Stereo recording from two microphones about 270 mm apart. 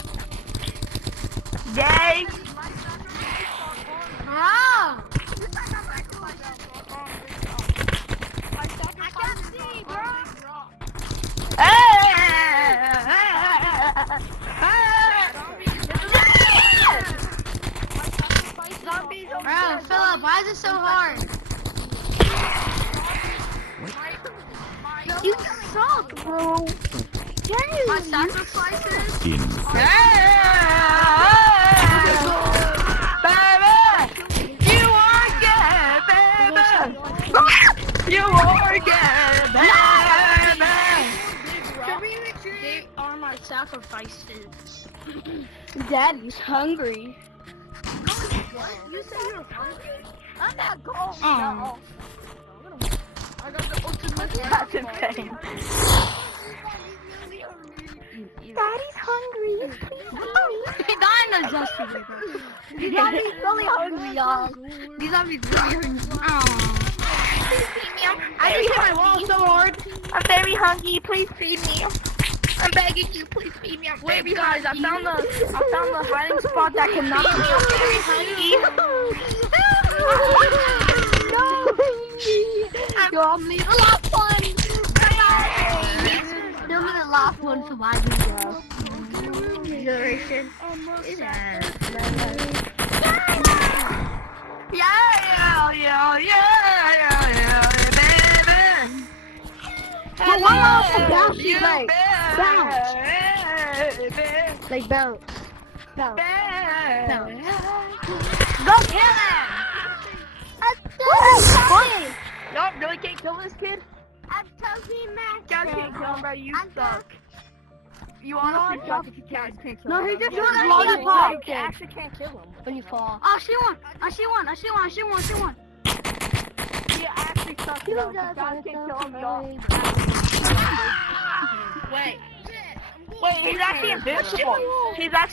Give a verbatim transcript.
Gay. Ah. I can't see, bro. Bro, Philip, why is it so hard? You suck, bro. Dang. My sacrifices. In. Baby, you are gay, baby. You are gay, baby. They are my sacrifices. Daddy's hungry. What? You say you're hungry? I'm not going. Oh. No. I got the ultimate. That's insane. Daddy's hungry. Please. Not justify, bro. These zombies really hungry, y'all. These zombies really hungry. Oh. Please feed me. I just hit my wall so hard. I'm very hungry. Please feed me. I'm begging you, please feed me. I'm Wait, very guys, hungry. I found the I found the hiding spot that can knock me. I'm very hungry. No. Yo, I'm leaving the last one. Still the last one surviving, bro. Duration. Yeah. Yeah, yeah, yeah, yeah, yeah, baby. But why not the bouncy like bounce? Like bounce. Bounce. Bounce. Go kill him! What? No, really can't kill this kid? I'm totally mad. Guys can't kill him, bro. You suck. You honestly suck if you guys can't kill him. No, he just does lollipop. You actually can't kill him when you fall. Oh, she won. I see one. I see one. I see one. I see one. You actually suck. You guys can't kill him at all. Wait. Wait, he's actually invincible. He's actually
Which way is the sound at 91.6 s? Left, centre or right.
Centre.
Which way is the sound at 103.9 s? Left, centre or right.
Left.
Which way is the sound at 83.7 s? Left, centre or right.
Centre.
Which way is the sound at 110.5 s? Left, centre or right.
Centre.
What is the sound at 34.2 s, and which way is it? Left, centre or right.
Music, right.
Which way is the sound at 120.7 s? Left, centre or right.
Centre.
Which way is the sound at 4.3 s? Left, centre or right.
Right.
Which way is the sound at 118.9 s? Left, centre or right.
Centre.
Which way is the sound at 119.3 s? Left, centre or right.
Left.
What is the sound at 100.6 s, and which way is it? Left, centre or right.
Speech, centre.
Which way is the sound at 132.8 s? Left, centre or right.
Right.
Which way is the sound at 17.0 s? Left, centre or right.
Centre.